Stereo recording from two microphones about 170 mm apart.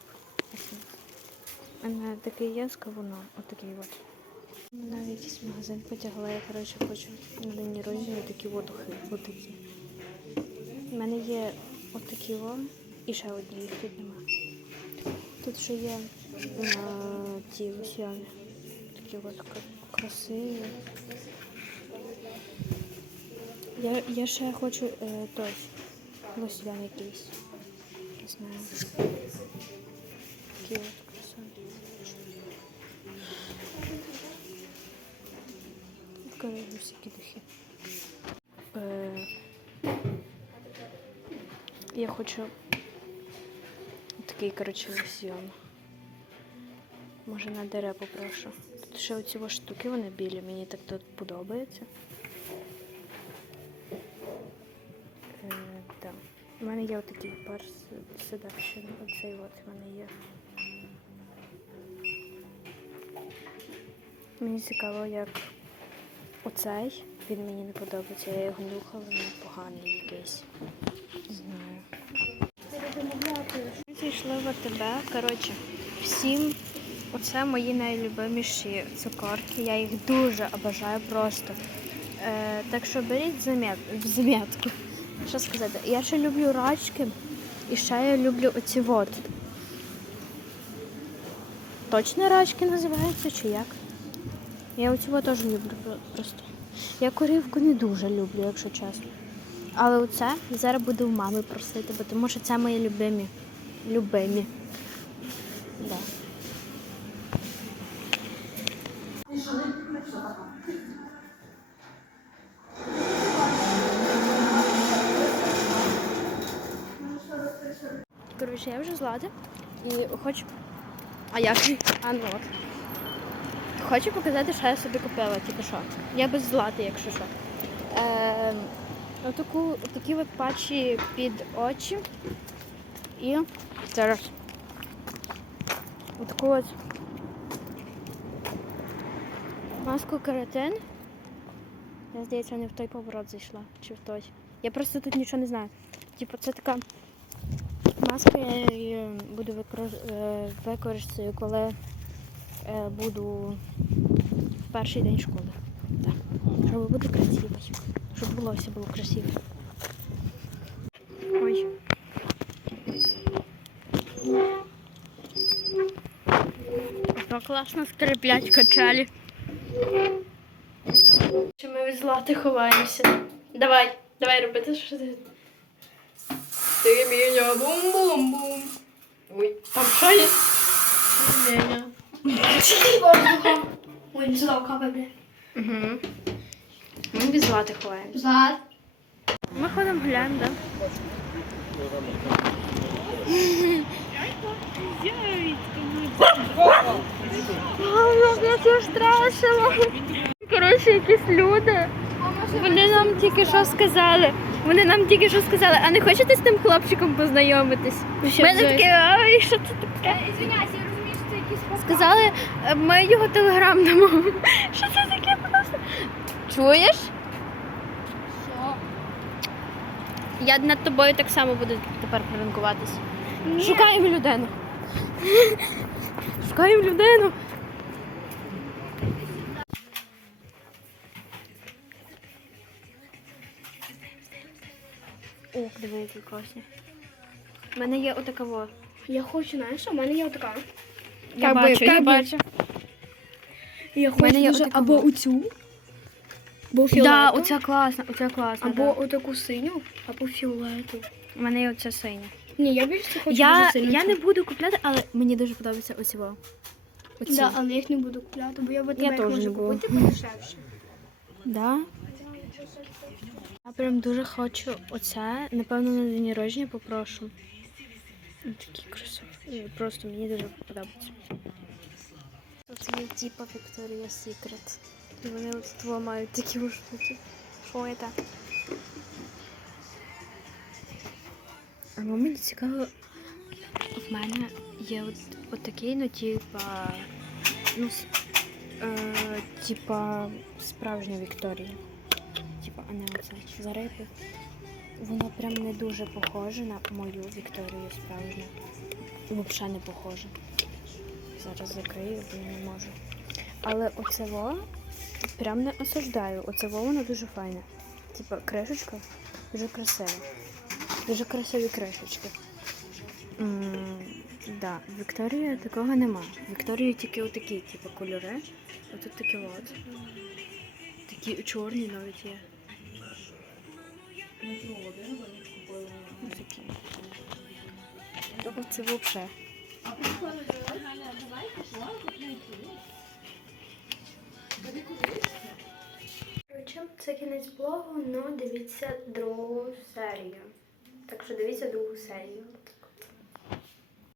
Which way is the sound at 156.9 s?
20° right (ahead or behind).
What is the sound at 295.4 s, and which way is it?
Speech, 20° right (ahead or behind).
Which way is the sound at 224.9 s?
15° right (ahead or behind).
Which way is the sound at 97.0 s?
5° left (ahead or behind).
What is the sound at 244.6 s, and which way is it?
Speech, 45° left (ahead or behind).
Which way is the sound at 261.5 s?
40° right (ahead or behind).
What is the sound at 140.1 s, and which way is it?
Speech, centre (ahead or behind).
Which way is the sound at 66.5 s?
15° right (ahead or behind).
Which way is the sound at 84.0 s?
25° right (ahead or behind).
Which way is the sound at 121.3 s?
Centre (ahead or behind).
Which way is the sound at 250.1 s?
30° left (ahead or behind).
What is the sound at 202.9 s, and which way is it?
Speech, 15° right (ahead or behind).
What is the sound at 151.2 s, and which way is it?
Speech, 25° right (ahead or behind).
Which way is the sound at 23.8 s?
30° right (ahead or behind).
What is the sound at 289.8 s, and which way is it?
A woman's voice, 10° right (ahead or behind).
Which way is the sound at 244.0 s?
65° right (ahead or behind).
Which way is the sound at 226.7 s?
10° right (ahead or behind).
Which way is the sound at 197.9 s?
10° left (ahead or behind).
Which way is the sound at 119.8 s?
20° left (ahead or behind).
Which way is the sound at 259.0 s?
40° right (ahead or behind).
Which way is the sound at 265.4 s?
15° right (ahead or behind).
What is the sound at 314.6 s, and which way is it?
Speech, 10° right (ahead or behind).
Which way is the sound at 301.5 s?
25° right (ahead or behind).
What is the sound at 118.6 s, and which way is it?
Speech, centre (ahead or behind).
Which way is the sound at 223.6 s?
45° right (ahead or behind).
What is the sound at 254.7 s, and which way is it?
A woman's voice, 40° right (ahead or behind).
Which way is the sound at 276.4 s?
15° right (ahead or behind).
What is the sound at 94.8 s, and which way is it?
Speech, 15° left (ahead or behind).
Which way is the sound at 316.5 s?
30° right (ahead or behind).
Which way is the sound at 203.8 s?
5° right (ahead or behind).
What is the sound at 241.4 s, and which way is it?
A woman's voice, 40° right (ahead or behind).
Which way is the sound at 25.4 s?
20° right (ahead or behind).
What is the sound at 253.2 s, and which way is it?
Speech, 35° right (ahead or behind).